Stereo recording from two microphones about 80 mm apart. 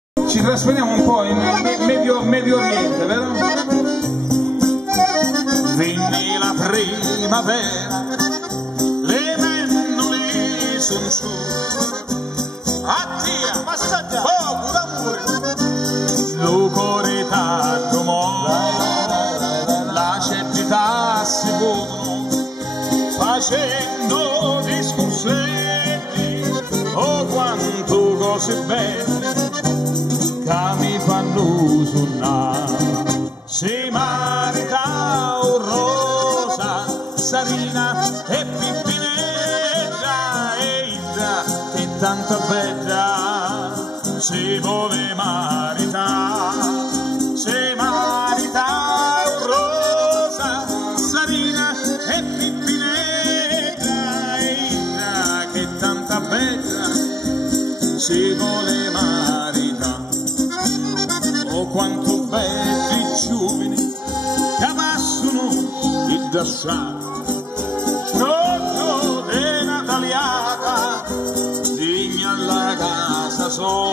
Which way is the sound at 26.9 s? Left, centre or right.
Right.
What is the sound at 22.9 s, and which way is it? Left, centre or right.
Music, right.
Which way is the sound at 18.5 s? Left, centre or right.
Centre.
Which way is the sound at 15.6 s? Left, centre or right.
Centre.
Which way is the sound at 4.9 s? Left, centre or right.
Right.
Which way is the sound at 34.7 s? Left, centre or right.
Right.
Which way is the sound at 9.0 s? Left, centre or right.
Right.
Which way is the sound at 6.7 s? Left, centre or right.
Right.